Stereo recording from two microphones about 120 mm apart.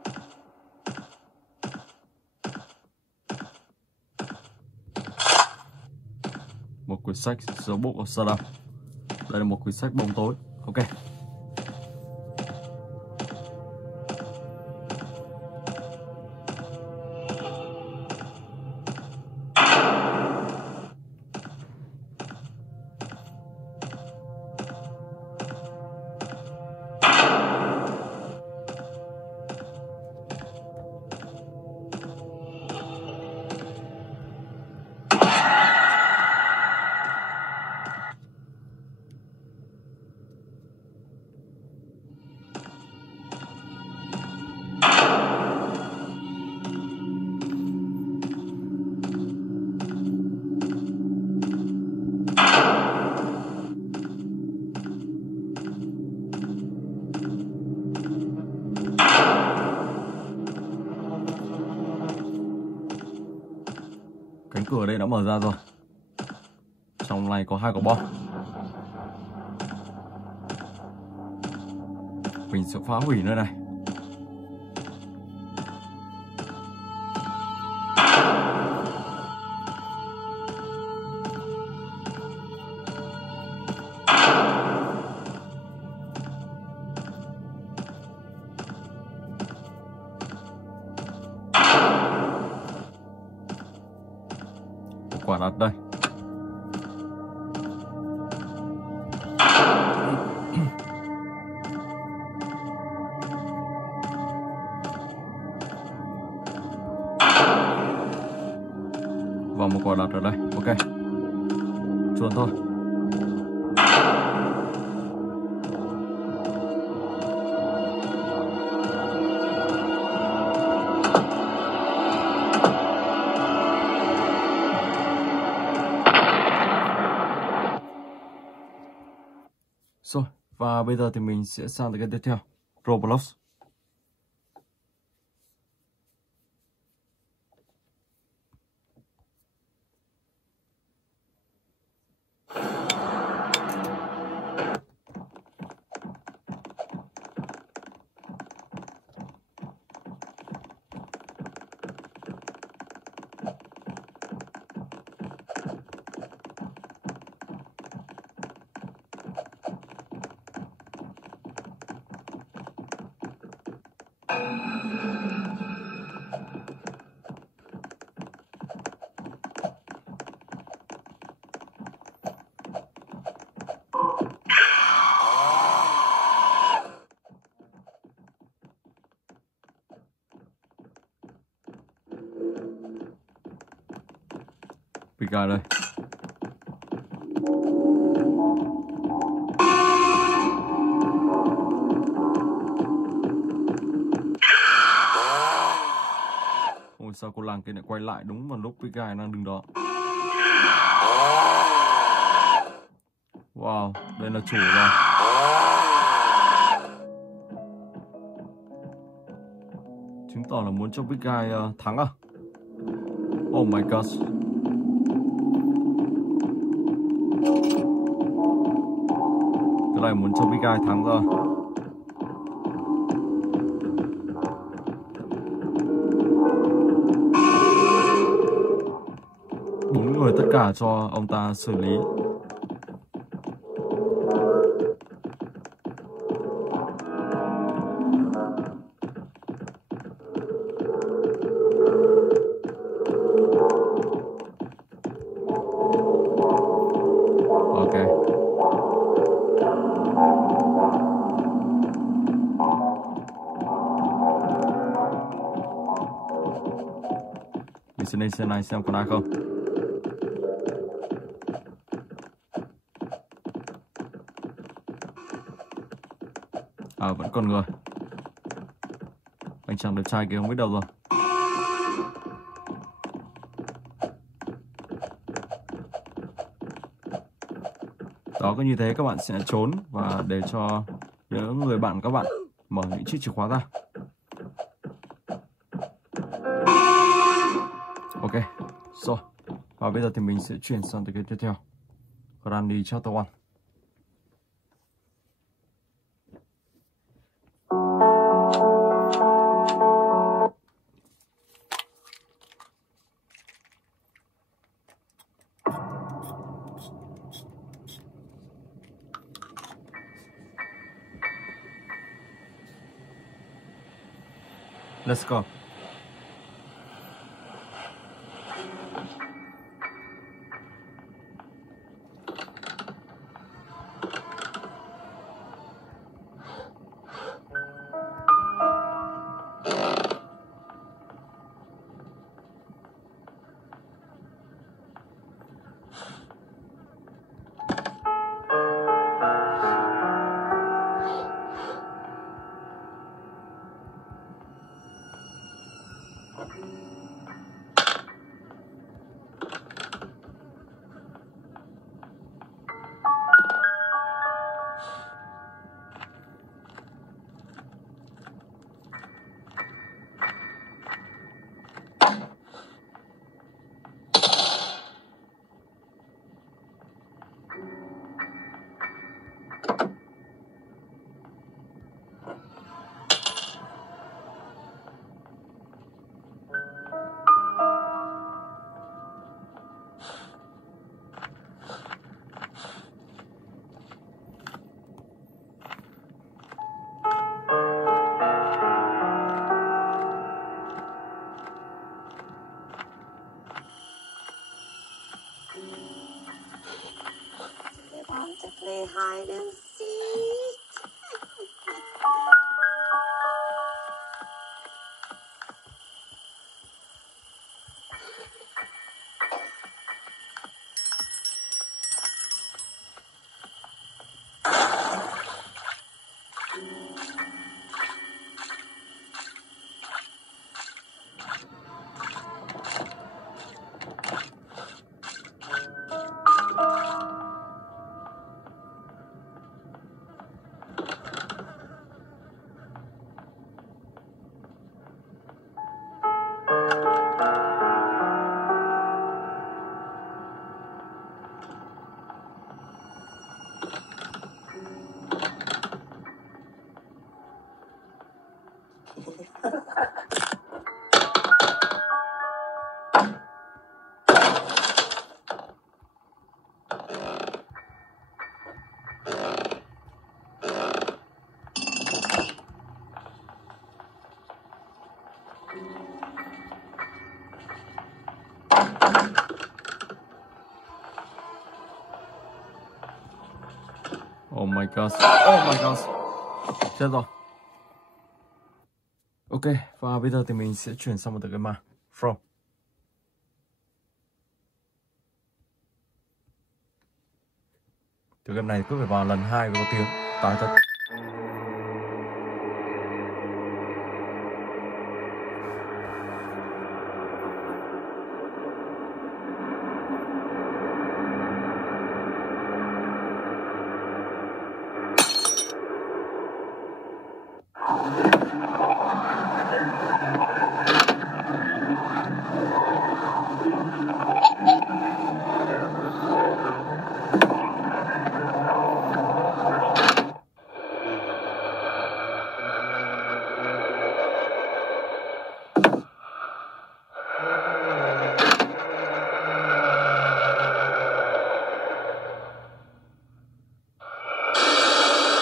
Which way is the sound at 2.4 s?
15° right (ahead or behind).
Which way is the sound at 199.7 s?
15° right (ahead or behind).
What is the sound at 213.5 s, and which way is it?
Speech, 15° left (ahead or behind).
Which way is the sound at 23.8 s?
15° right (ahead or behind).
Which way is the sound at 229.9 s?
15° left (ahead or behind).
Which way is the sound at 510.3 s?
5° left (ahead or behind).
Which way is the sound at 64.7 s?
15° left (ahead or behind).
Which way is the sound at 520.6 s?
25° left (ahead or behind).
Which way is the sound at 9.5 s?
35° left (ahead or behind).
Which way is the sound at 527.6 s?
25° left (ahead or behind).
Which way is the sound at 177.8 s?
15° right (ahead or behind).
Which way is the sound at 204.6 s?
15° right (ahead or behind).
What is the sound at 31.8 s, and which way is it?
Thunk, 15° right (ahead or behind).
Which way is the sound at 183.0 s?
10° right (ahead or behind).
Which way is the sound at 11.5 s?
10° right (ahead or behind).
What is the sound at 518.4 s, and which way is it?
Vehicle, 25° left (ahead or behind).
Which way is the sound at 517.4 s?
25° left (ahead or behind).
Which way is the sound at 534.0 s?
5° left (ahead or behind).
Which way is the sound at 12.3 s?
15° right (ahead or behind).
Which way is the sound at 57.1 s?
15° right (ahead or behind).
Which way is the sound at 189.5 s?
15° right (ahead or behind).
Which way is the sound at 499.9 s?
5° left (ahead or behind).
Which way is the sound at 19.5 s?
15° right (ahead or behind).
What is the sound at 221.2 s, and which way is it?
Music, 15° right (ahead or behind).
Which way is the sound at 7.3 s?
15° left (ahead or behind).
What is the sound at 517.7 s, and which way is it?
Vehicle, 5° left (ahead or behind).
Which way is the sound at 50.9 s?
15° right (ahead or behind).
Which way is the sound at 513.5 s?
5° left (ahead or behind).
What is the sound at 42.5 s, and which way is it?
Music, 10° right (ahead or behind).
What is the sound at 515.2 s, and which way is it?
Vehicle, centre (ahead or behind).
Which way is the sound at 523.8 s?
25° left (ahead or behind).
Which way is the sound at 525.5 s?
5° left (ahead or behind).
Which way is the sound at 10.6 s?
15° left (ahead or behind).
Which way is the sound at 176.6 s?
15° right (ahead or behind).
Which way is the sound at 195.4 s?
15° right (ahead or behind).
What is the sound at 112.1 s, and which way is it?
Music, 15° left (ahead or behind).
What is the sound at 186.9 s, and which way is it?
Music, 15° right (ahead or behind).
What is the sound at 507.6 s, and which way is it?
Vehicle, centre (ahead or behind).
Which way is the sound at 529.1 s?
Centre (ahead or behind).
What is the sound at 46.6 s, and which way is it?
Music, 15° right (ahead or behind).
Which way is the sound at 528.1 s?
Centre (ahead or behind).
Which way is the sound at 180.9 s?
15° right (ahead or behind).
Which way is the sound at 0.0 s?
15° right (ahead or behind).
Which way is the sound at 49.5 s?
15° right (ahead or behind).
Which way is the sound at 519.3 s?
Centre (ahead or behind).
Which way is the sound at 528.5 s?
25° left (ahead or behind).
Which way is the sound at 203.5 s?
20° left (ahead or behind).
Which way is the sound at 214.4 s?
15° right (ahead or behind).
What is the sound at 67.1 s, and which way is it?
Speech, 15° left (ahead or behind).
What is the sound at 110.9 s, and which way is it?
Music, centre (ahead or behind).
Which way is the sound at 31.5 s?
5° right (ahead or behind).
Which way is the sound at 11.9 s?
Centre (ahead or behind).